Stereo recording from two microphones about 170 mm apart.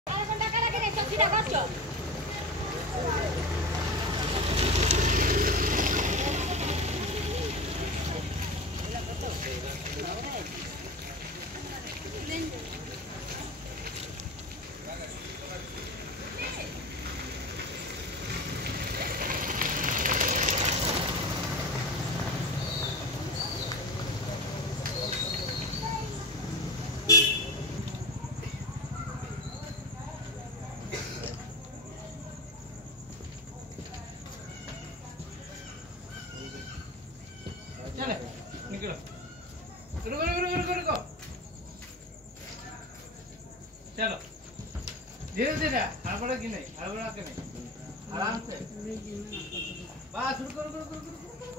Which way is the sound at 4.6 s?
45° right (ahead or behind).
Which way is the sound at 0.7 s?
45° right (ahead or behind).